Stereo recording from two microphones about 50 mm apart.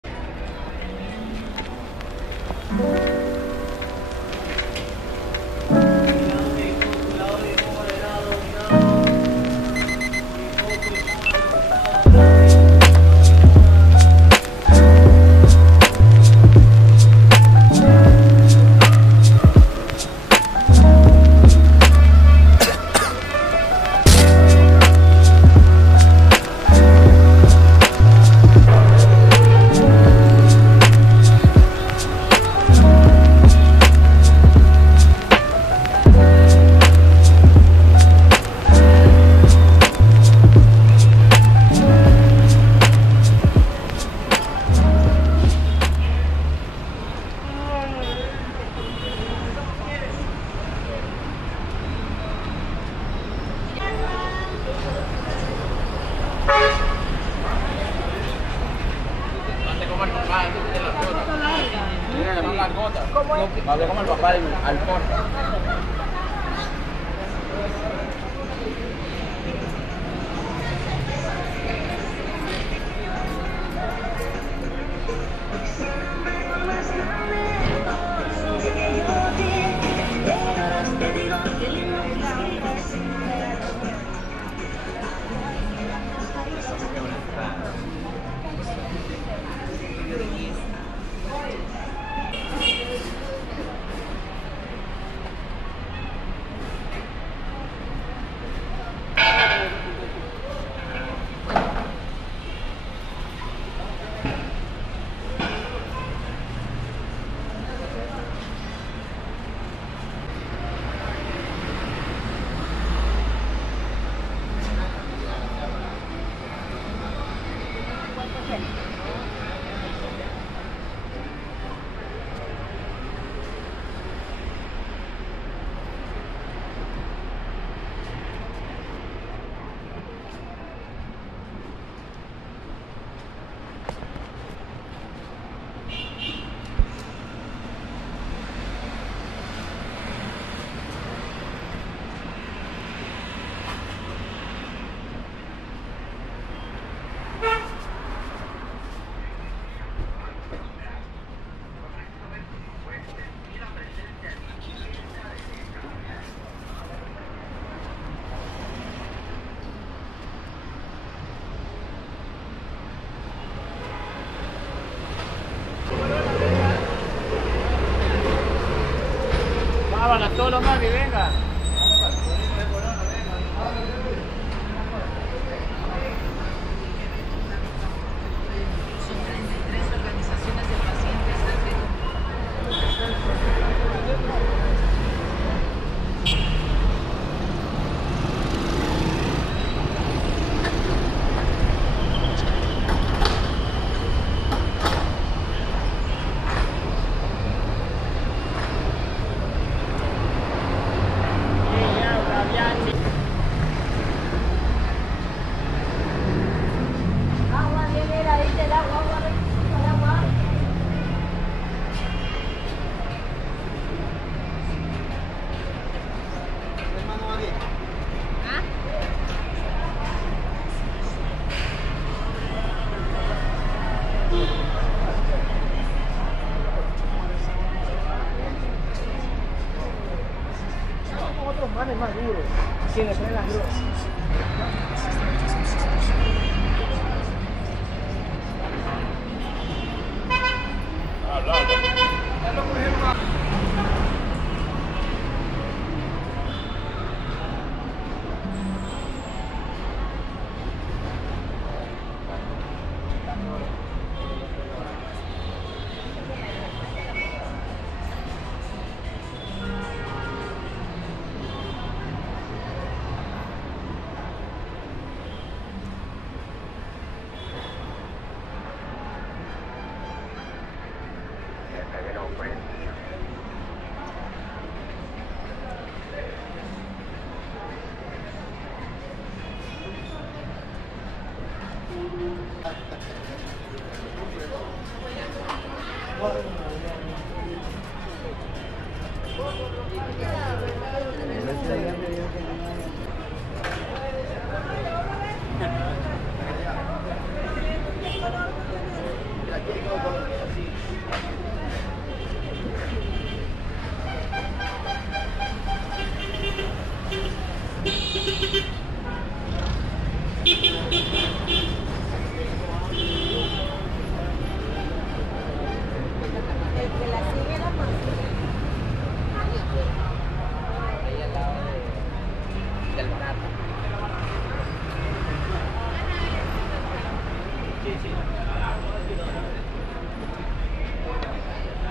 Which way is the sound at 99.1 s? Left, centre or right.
Right.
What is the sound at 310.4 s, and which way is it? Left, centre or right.
Vehicle, right.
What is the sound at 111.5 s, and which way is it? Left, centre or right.
Vehicle, right.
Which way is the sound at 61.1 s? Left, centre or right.
Centre.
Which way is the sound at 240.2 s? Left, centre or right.
Centre.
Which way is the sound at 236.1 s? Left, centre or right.
Centre.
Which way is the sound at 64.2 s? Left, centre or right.
Left.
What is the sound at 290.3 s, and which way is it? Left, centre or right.
Speech, centre.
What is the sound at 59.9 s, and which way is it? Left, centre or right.
Vehicle, centre.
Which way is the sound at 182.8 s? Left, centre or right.
Centre.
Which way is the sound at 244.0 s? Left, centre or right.
Right.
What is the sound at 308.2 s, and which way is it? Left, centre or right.
Vehicle, right.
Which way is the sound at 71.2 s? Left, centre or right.
Centre.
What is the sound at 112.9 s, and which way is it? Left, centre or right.
Vehicle, right.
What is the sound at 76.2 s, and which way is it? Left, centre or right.
Music, centre.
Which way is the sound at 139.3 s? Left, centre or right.
Centre.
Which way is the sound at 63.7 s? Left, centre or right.
Centre.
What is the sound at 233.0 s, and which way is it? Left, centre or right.
Speech, centre.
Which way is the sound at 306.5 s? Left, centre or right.
Right.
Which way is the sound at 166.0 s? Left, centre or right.
Centre.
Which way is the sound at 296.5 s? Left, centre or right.
Centre.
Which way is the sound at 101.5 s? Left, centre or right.
Centre.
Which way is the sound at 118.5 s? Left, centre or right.
Centre.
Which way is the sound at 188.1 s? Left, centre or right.
Centre.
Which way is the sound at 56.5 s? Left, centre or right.
Left.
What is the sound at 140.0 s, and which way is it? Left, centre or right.
Vehicle, right.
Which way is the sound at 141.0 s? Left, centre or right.
Right.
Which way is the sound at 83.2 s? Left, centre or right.
Centre.